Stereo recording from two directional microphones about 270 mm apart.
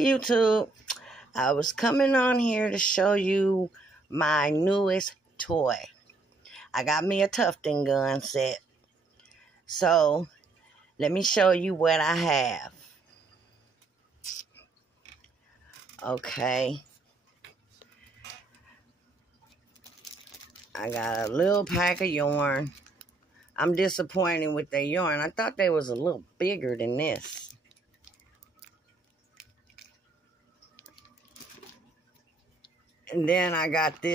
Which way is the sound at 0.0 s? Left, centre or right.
Centre.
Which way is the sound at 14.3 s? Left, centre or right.
Left.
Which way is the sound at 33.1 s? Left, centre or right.
Centre.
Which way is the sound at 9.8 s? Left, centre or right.
Centre.